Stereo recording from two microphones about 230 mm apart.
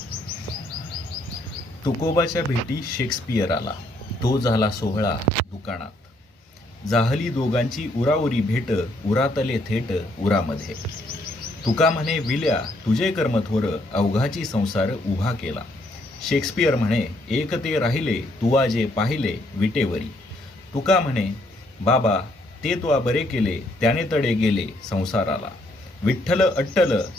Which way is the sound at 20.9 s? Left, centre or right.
Centre.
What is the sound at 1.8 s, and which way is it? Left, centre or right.
Speech, centre.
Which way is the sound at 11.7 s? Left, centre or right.
Centre.